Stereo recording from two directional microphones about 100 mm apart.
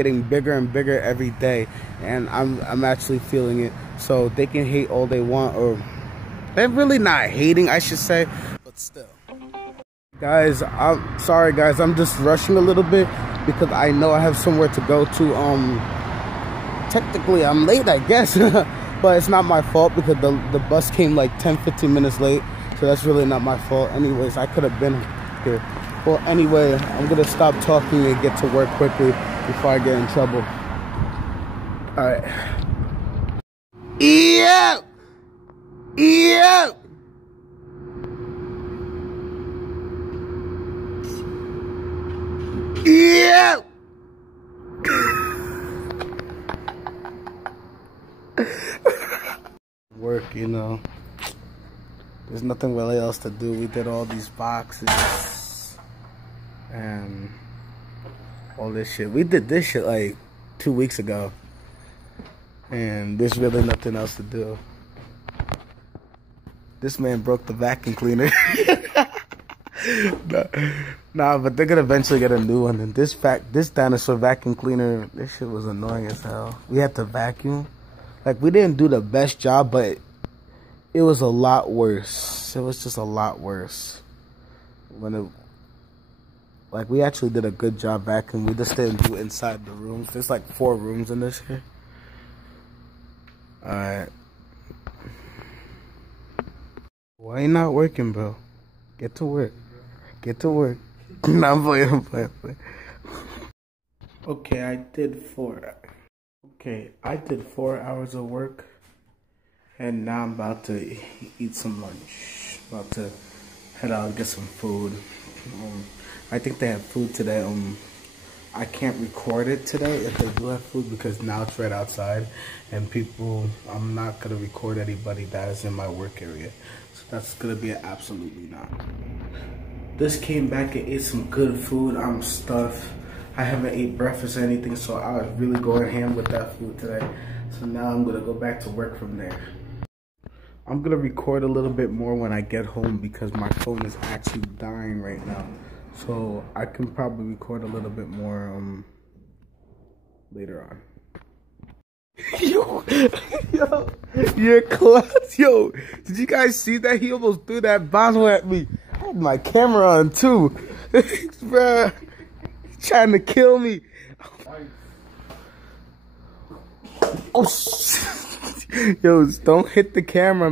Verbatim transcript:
getting bigger and bigger every day, and I'm I'm actually feeling it. So they can hate all they want, or they're really not hating, I should say, but still. Guys, I'm sorry guys, I'm just rushing a little bit because I know I have somewhere to go to. Um technically I'm late, I guess, but it's not my fault because the, the bus came like ten fifteen minutes late, so that's really not my fault. Anyways, I could have been here. Well, anyway, I'm gonna stop talking and get to work quickly before I get in trouble. Alright. Yeah! Yeah! Yeah! Work, you know. There's nothing really else to do. We did all these boxes and all this shit. We did this shit like two weeks ago, and there's really nothing else to do. This man broke the vacuum cleaner. nah, nah, but they're gonna eventually get a new one. And this fact, this dinosaur vacuum cleaner, this shit was annoying as hell. We had to vacuum. Like, we didn't do the best job, but it was a lot worse. It was just a lot worse. When it, like, we actually did a good job vacuuming. We just didn't do inside the rooms. There's like four rooms in this here. Alright. Why you not working, bro? Get to work. Get to work. Nah, I'm playing, I'm playing, I'm playing. Okay, I did four. Okay, I did four hours of work, and now I'm about to eat some lunch. About to head out and get some food. Um, I think they have food today. Um, I can't record it today if they do have food because now it's right outside, and people, I'm not gonna record anybody that is in my work area. So that's gonna be an absolutely not. Just came back and ate some good food. I'm stuffed. I haven't ate breakfast or anything, so I was really going ham with that food today. So now I'm gonna go back to work from there. I'm gonna record a little bit more when I get home because my phone is actually dying right now. So I can probably record a little bit more um later on. Yo, yo, you're class. Yo, did you guys see that? He almost threw that bottle at me. I had my camera on too. Bruh. Trying to kill me. Oh shit. Yo, don't hit the camera.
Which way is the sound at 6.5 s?
15° left (ahead or behind).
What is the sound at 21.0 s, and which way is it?
Speech, 80° left.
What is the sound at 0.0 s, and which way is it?
Speech, 15° left (ahead or behind).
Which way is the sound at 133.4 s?
Centre (ahead or behind).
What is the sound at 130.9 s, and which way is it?
Speech, 15° left (ahead or behind).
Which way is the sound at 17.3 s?
30° left (ahead or behind).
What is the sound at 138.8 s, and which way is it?
Speech, 5° left (ahead or behind).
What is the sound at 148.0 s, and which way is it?
Speech, 25° left (ahead or behind).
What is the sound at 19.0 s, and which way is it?
Speech, 35° left (ahead or behind).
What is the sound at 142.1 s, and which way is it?
Speech, 30° left (ahead or behind).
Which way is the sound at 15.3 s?
25° left (ahead or behind).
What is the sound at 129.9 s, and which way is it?
Speech, 5° left (ahead or behind).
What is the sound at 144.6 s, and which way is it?
Speech, 20° left (ahead or behind).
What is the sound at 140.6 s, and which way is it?
Speech, 15° left (ahead or behind).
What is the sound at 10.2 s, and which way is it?
Speech, 25° left (ahead or behind).